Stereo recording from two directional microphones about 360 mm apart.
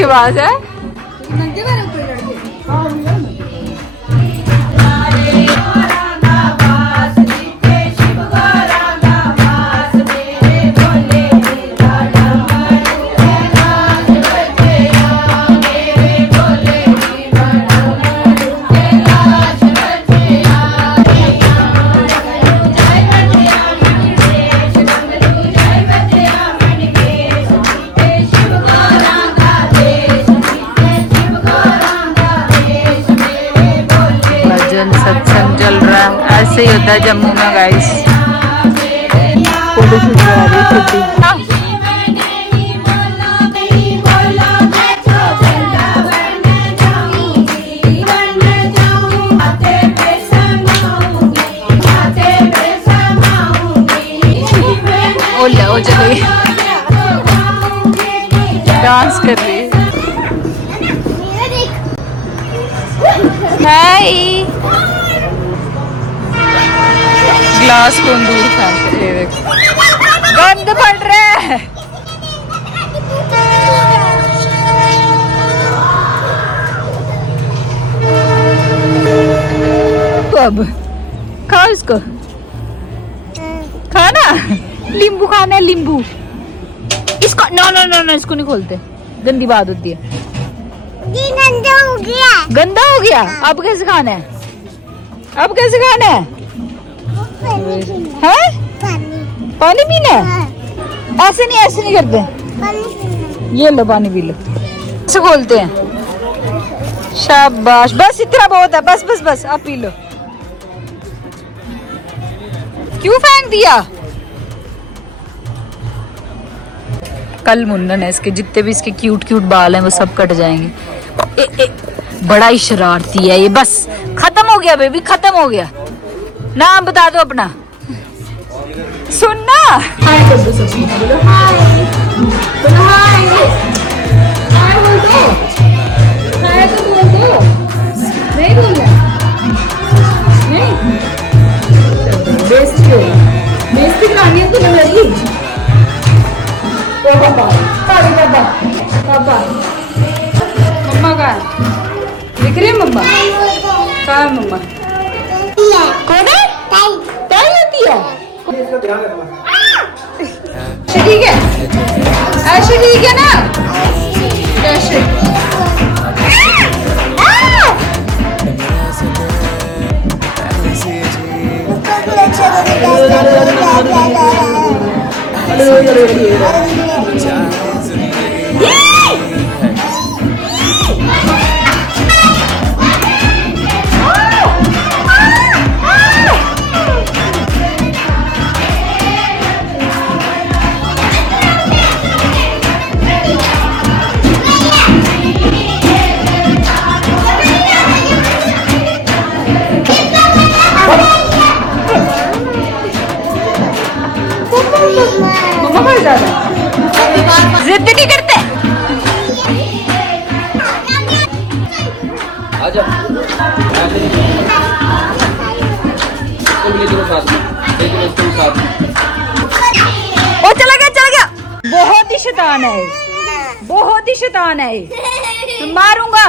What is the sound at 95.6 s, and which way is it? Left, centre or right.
A woman's voice, centre.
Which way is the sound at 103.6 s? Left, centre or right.
Centre.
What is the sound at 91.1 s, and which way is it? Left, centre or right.
A child's voice, centre.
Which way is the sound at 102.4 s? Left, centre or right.
Centre.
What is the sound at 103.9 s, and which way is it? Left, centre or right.
Speech, centre.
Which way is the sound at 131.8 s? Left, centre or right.
Centre.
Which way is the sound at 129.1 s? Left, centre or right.
Centre.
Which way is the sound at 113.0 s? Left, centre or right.
Centre.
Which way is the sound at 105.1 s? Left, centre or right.
Centre.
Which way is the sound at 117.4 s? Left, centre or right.
Centre.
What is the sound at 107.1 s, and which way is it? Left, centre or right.
A woman's voice, centre.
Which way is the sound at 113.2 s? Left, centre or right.
Centre.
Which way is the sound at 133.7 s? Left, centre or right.
Centre.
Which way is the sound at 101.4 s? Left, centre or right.
Left.